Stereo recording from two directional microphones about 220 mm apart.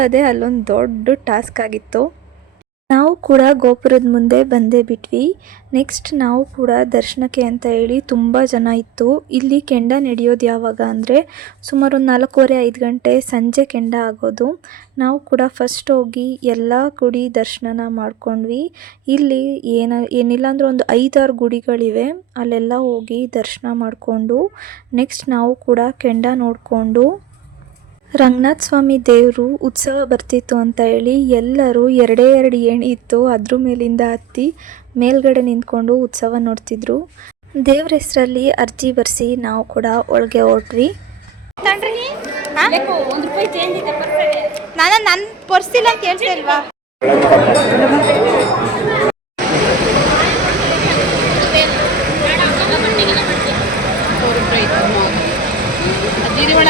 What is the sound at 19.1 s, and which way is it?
A woman's voice, 40° right (ahead or behind).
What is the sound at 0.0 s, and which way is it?
A woman's voice, 35° right (ahead or behind).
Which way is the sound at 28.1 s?
40° right (ahead or behind).